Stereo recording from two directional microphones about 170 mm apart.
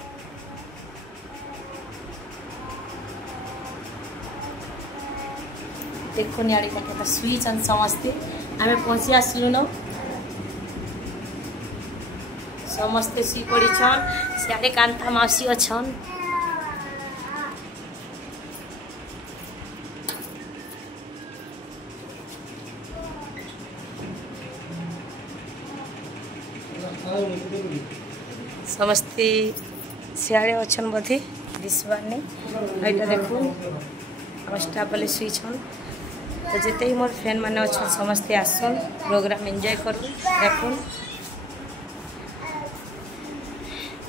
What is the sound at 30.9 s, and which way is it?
A woman's voice, centre (ahead or behind).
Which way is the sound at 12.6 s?
15° left (ahead or behind).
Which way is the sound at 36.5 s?
Centre (ahead or behind).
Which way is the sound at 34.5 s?
10° left (ahead or behind).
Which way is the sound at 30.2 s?
10° left (ahead or behind).